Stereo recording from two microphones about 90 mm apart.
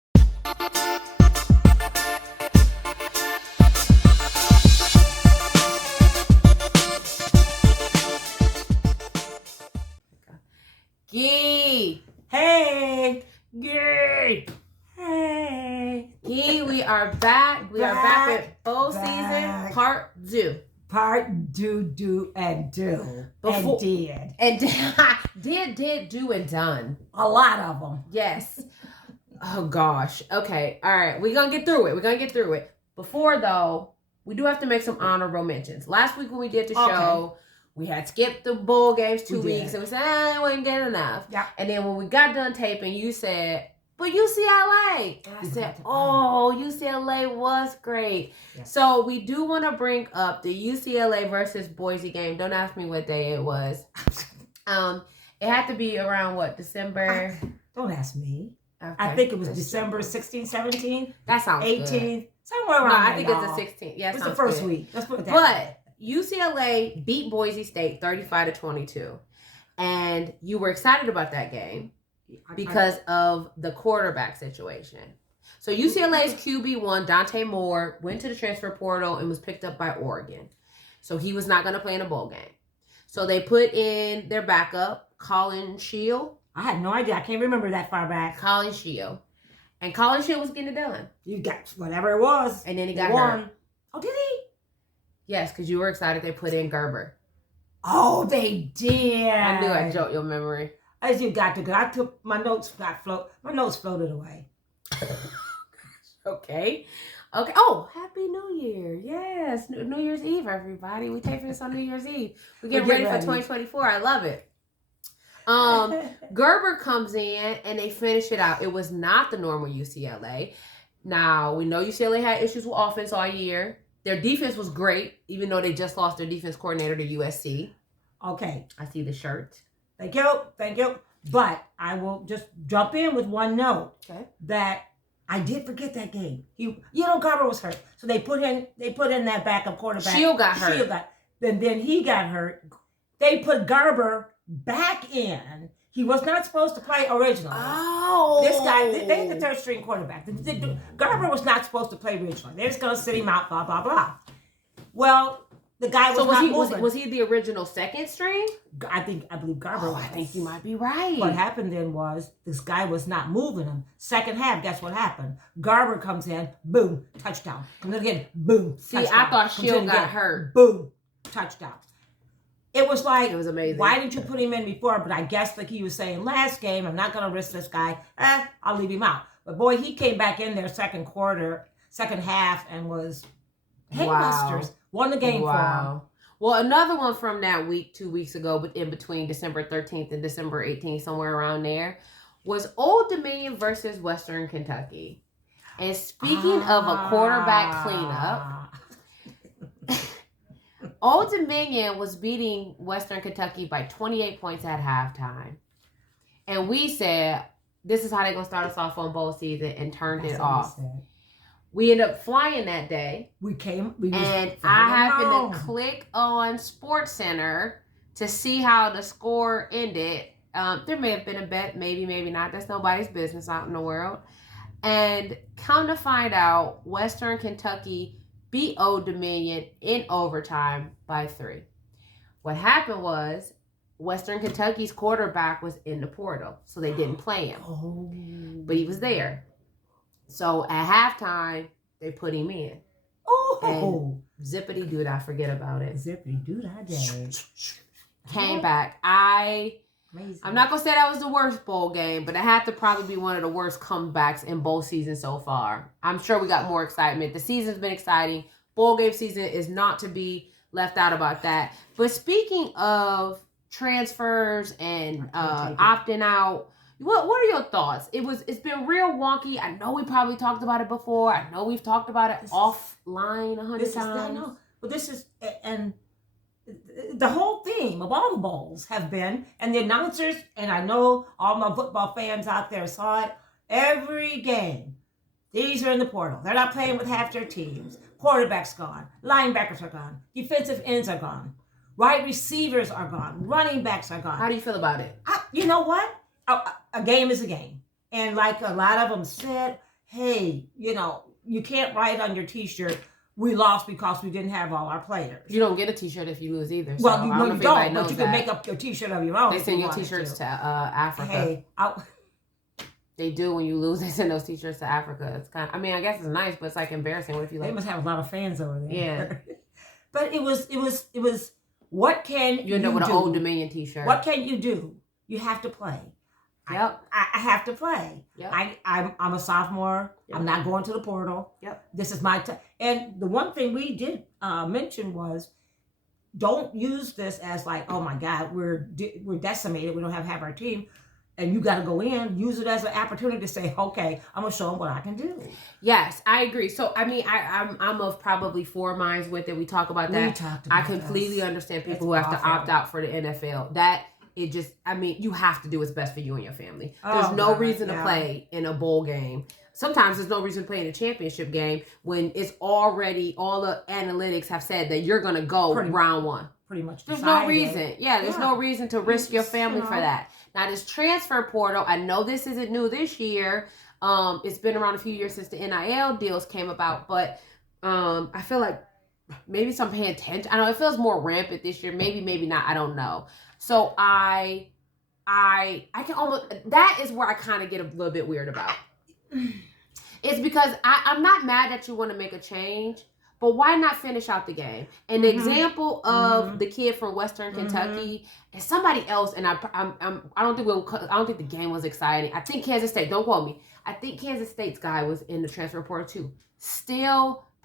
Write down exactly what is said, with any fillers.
Gee. Hey. Gee. Hey. Gee, we are back. We back, are back with bow season part two. Part do, do, and do. Before, and did. And did, did, do, and done. A lot of them. Yes. Oh, gosh. Okay. All right. We're going to get through it. We're going to get through it. Before, though, we do have to make some honorable mentions. Last week when we did the okay. show, we had skipped the bowl games two we weeks, and we said, ah, it wasn't good enough. Yeah. And then when we got done taping, you said, but U C L A. And I said, oh, U C L A was great. Yeah. So we do want to bring up the U C L A versus Boise game. Don't ask me what day it was. um, It had to be around, what, December? I, don't ask me. Okay. I think it was December sixteenth, seventeenth. That sounds eighteenth. Good. Somewhere around no, I think y'all. It's the sixteenth. Yeah, it was the first good. week. Let's put it that But way. U C L A beat Boise State thirty-five to twenty-two. And you were excited about that game because of the quarterback situation. So U C L A's Q B one, Dante Moore, went to the transfer portal and was picked up by Oregon. So he was not going to play in a bowl game. So they put in their backup, Colin Shield. I had no idea. I can't remember that far back. Colin Shield. And Colin Shield was getting it done. You got whatever it was. And then he got hurt. Oh, did he? Yes, because you were excited they put in Gerber. Oh, they did. I knew I joked your memory. As you got to, because I took my notes, got float, my notes floated away. okay. Okay. Oh, Happy New Year. Yes. New Year's Eve, everybody. We taping this on New Year's Eve. We're getting ready, ready for twenty twenty-four. I love it. Um, Gerber comes in and they finish it out. It was not the normal U C L A. Now, we know U C L A had issues with offense all year. Their defense was great, even though they just lost their defense coordinator to U S C. Okay. I see the shirt. Thank you. Thank you. But I will just jump in with one note. Okay. That I did forget that game. He, you know, Gerber was hurt. So they put in they put in that backup quarterback. Shield got hurt. Shield got, then, then he got hurt. They put Gerber back in. He was not supposed to play originally. Oh. This guy, they, they had the third string quarterback. The, the, the, Gerber was not supposed to play originally. They're just going to sit him out, blah, blah, blah. Well, the guy was, so was not he, was, was he the original second string? I think, I believe Gerber oh, was. I think you might be right. What happened then was this guy was not moving him. Second half, guess what happened? Gerber comes in, boom, touchdown. Comes in again, boom, See, touchdown. I thought Shield got again, hurt. Boom, touchdown. It was like, it was amazing. Why didn't you put him in before? But I guess like he was saying last game, I'm not going to risk this guy. Eh, I'll leave him out. But boy, he came back in there second quarter, second half, and was gangbusters. Wow. Won the game wow. for him. Well, another one from that week, two weeks ago, but in between December thirteenth and December eighteenth, somewhere around there, was Old Dominion versus Western Kentucky. And speaking ah. of a quarterback cleanup, Old Dominion was beating Western Kentucky by twenty-eight points at halftime. And we said, this is how they're going to start us off on bowl season, and turned That's it off. We, we ended up flying that day. We came. We and I happened home. to click on SportsCenter to see how the score ended. Um, there may have been a bet, maybe, maybe not. That's nobody's business out in the world. And come to find out, Western Kentucky beat Old Dominion in overtime by three. What happened was Western Kentucky's quarterback was in the portal, so they didn't play him. Oh. But he was there. So at halftime, they put him in. Oh. And zippity-doo, I forget about it. Zippity-doo, I did. Came back. I... Amazing. I'm not going to say that was the worst bowl game, but it had to probably be one of the worst comebacks in bowl season so far. I'm sure we got more excitement. The season's been exciting. Bowl game season is not to be left out about that. But speaking of transfers and uh, opting out, what what are your thoughts? It was, it's been real wonky. I know we probably talked about it before. I know we've talked about it this offline a hundred times. No, but this is, and... the whole theme of all the bowls have been, and the announcers, and I know all my football fans out there saw it, every game, these are in the portal. They're not playing with half their teams. Quarterback's gone. Linebackers are gone. Defensive ends are gone. Wide receivers are gone. Running backs are gone. How do you feel about it? I, you know what? A, a game is a game. And like a lot of them said, hey, you know, you can't write on your t-shirt, we lost because we didn't have all our players. You don't get a t-shirt if you lose either. So well, you, I don't, know you don't, but you can that. make up your t-shirt of your own. They send your t-shirts to, to uh, Africa. Hey, I'll... They do when you lose. They send those t-shirts to Africa. It's kind of, I mean, I guess it's nice, but it's like embarrassing. What if you like? They must have a lot of fans over there. Yeah. But it was, it was, it was. What can you, you end up with do? An Old Dominion t-shirt? What can you do? You have to play. Yep. I, I have to play. Yep. I, I'm, I'm a sophomore. Yep. I'm not going to the portal. Yep. This is my time. And the one thing we did uh, mention was, don't use this as like, oh my God, we're de- we're decimated. We don't have half our team. And you got to go in. Use it as an opportunity to say, okay, I'm going to show them what I can do. Yes, I agree. So, I mean, I, I'm I'm of probably four minds with it. We talk about that. We talked about I completely this. understand people That's who have awful. to opt out for the N F L. That It just, I mean, you have to do what's best for you and your family. There's oh, no God, reason yeah. to play in a bowl game. Sometimes there's no reason to play in a championship game when it's already, all the analytics have said that you're going to go pretty, round one. Pretty much. There's no reason. Yeah, there's yeah. no reason to risk your family you know. for that. Now, this transfer portal, I know this isn't new this year. Um, it's been around a few years since the N I L deals came about, but um, I feel like maybe some paying attention. I don't know, it feels more rampant this year. Maybe, maybe not. I don't know. So I, I, I can almost, that is where I kind of get a little bit weird about. It's because I, I'm not mad that you want to make a change, but why not finish out the game? An mm-hmm. example of mm-hmm. the kid from Western Kentucky mm-hmm. and somebody else, and I, I'm, I'm, I don't think we'll, I don't think the game was exciting. I think Kansas State, don't quote me. I think Kansas State's guy was in the transfer portal too. Still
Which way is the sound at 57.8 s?
35° right (ahead or behind).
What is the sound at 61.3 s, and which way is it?
A woman's voice, 40° left (ahead or behind).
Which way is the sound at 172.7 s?
30° right (ahead or behind).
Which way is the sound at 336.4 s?
35° right (ahead or behind).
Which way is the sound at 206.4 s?
40° left (ahead or behind).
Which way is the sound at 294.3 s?
35° left (ahead or behind).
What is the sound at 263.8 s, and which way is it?
A woman's voice, 40° left (ahead or behind).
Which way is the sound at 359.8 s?
35° left (ahead or behind).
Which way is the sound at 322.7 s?
30° left (ahead or behind).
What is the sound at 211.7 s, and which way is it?
Speech, 30° left (ahead or behind).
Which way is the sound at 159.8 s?
35° left (ahead or behind).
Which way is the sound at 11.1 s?
40° left (ahead or behind).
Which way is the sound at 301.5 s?
35° right (ahead or behind).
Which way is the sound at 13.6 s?
40° left (ahead or behind).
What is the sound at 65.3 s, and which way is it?
A woman's voice, 40° left (ahead or behind).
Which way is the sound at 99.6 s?
45° left (ahead or behind).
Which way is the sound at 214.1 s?
35° left (ahead or behind).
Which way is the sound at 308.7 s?
30° right (ahead or behind).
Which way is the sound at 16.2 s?
40° left (ahead or behind).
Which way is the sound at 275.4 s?
25° right (ahead or behind).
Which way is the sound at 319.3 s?
30° right (ahead or behind).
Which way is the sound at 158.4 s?
25° right (ahead or behind).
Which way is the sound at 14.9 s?
30° right (ahead or behind).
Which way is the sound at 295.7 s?
25° right (ahead or behind).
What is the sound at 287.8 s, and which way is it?
Speech, 35° right (ahead or behind).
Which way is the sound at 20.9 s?
30° right (ahead or behind).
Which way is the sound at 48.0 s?
40° left (ahead or behind).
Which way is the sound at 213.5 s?
25° right (ahead or behind).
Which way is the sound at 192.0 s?
40° left (ahead or behind).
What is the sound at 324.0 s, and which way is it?
Speech, 30° right (ahead or behind).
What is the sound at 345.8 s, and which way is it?
A woman's voice, 40° left (ahead or behind).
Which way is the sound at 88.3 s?
40° left (ahead or behind).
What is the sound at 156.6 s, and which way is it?
Speech, 35° left (ahead or behind).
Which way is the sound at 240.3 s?
35° left (ahead or behind).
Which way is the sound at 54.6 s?
35° left (ahead or behind).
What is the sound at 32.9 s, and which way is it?
A woman's voice, 25° left (ahead or behind).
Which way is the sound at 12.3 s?
35° right (ahead or behind).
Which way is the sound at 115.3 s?
40° left (ahead or behind).